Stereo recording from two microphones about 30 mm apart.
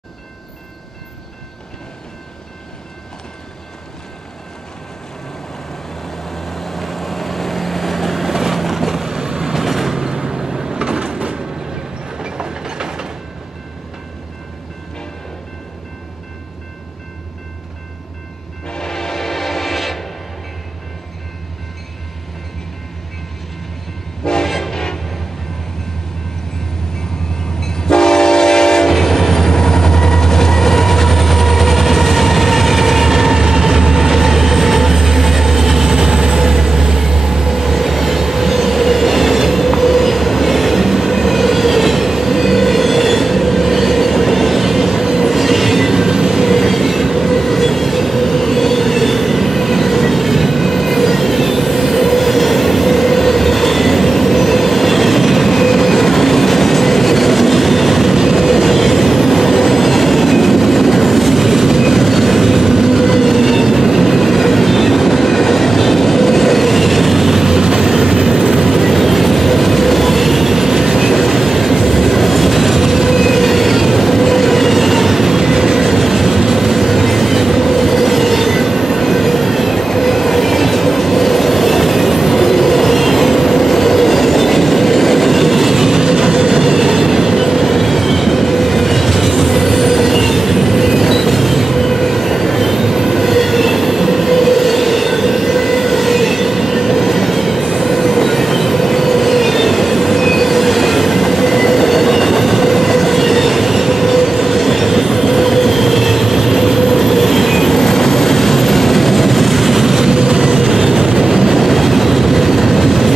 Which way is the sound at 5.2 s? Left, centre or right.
Centre.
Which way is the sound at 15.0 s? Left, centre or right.
Left.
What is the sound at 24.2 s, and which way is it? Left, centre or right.
Train, left.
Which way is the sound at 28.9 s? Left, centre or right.
Centre.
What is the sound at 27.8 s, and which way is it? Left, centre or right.
Train, left.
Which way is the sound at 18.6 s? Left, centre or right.
Left.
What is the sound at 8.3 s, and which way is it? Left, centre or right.
Boat, centre.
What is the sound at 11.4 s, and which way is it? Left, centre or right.
Train, right.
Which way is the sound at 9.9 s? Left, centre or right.
Right.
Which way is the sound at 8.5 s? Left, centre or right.
Centre.